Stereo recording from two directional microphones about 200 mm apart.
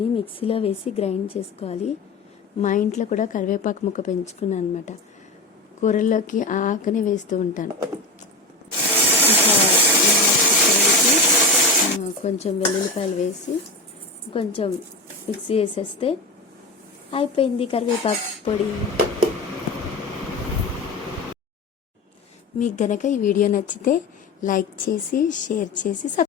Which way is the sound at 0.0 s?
25° left (ahead or behind).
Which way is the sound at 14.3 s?
30° left (ahead or behind).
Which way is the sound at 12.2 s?
30° left (ahead or behind).